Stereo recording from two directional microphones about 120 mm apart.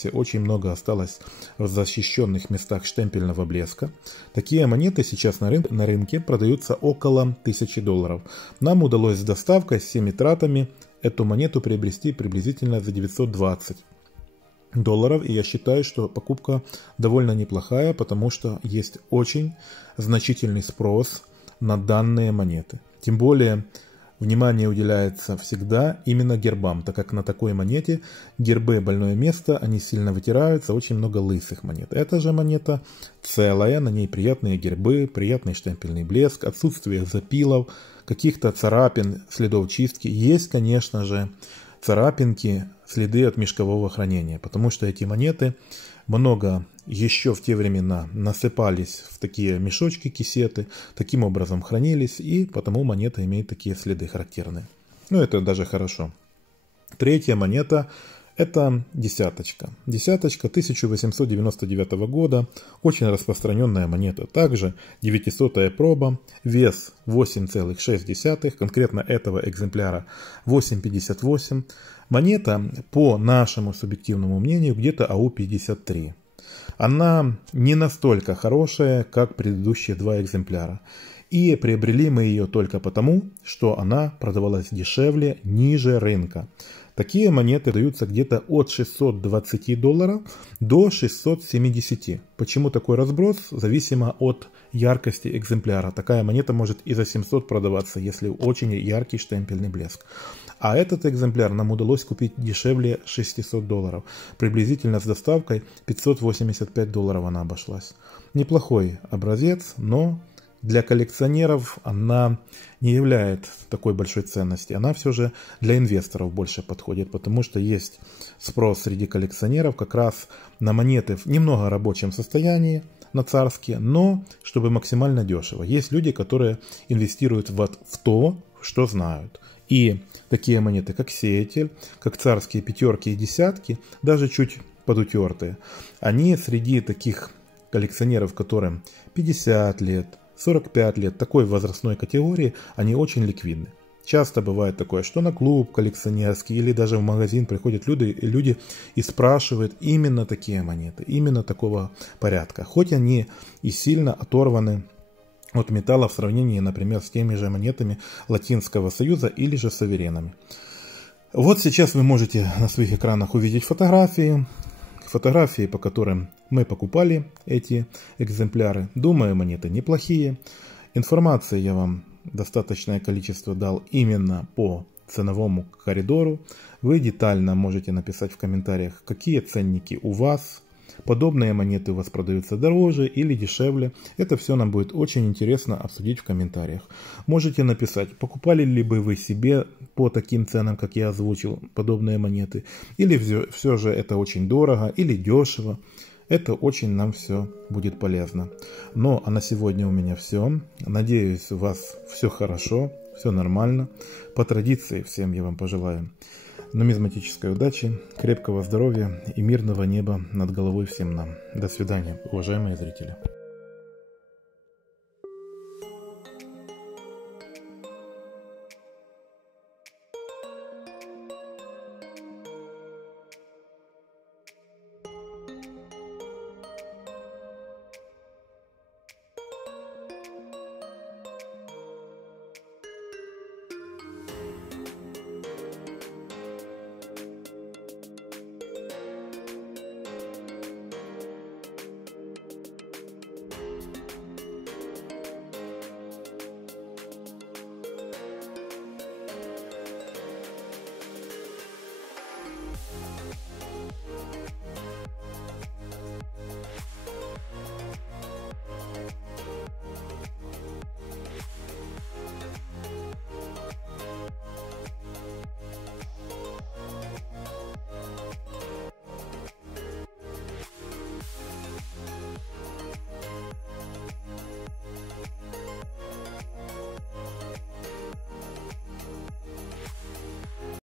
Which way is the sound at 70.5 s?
30° left (ahead or behind).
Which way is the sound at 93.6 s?
25° left (ahead or behind).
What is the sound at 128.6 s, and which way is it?
Speech, 20° left (ahead or behind).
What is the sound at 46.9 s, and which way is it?
Speech, 20° left (ahead or behind).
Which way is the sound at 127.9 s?
35° left (ahead or behind).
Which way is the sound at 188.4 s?
15° left (ahead or behind).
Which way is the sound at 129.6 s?
50° left (ahead or behind).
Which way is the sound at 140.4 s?
30° left (ahead or behind).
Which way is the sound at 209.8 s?
15° left (ahead or behind).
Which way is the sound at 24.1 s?
35° left (ahead or behind).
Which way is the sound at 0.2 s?
30° left (ahead or behind).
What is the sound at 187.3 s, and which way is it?
Speech, 30° left (ahead or behind).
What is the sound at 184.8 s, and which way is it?
Speech, 40° left (ahead or behind).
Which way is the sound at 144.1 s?
30° left (ahead or behind).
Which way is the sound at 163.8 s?
30° left (ahead or behind).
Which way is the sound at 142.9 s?
35° right (ahead or behind).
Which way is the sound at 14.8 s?
30° left (ahead or behind).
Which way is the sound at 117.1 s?
35° left (ahead or behind).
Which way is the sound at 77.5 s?
20° left (ahead or behind).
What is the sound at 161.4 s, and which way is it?
Speech, 30° left (ahead or behind).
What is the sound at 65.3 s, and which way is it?
Speech, 40° left (ahead or behind).